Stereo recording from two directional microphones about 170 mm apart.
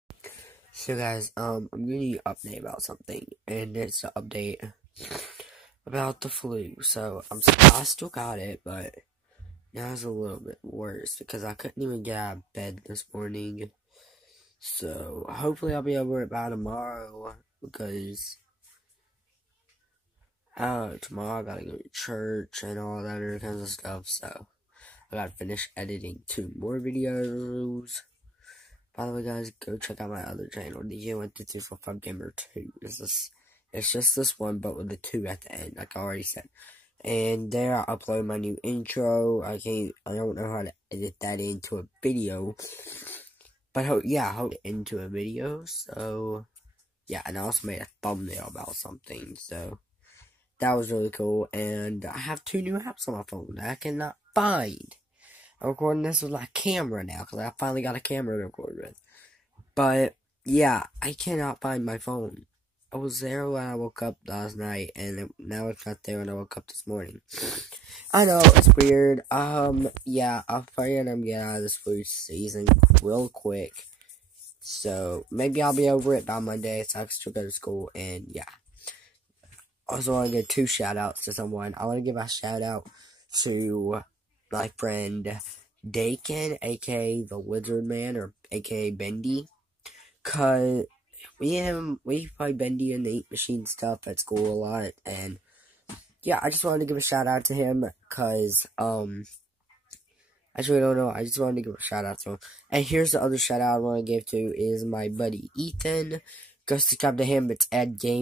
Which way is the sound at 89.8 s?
Centre (ahead or behind).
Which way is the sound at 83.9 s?
Centre (ahead or behind).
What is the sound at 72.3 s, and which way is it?
Speech, centre (ahead or behind).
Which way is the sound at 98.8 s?
Centre (ahead or behind).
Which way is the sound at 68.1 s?
20° right (ahead or behind).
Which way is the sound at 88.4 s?
Centre (ahead or behind).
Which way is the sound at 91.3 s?
Centre (ahead or behind).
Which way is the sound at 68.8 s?
5° left (ahead or behind).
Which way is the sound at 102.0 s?
Centre (ahead or behind).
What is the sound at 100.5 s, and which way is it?
Speech, 5° right (ahead or behind).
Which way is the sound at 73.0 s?
10° right (ahead or behind).